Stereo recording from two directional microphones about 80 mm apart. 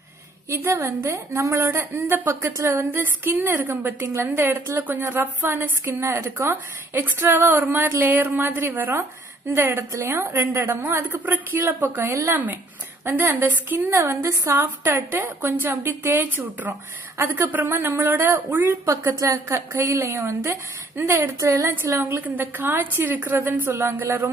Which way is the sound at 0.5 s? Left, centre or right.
Right.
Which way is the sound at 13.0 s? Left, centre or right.
Right.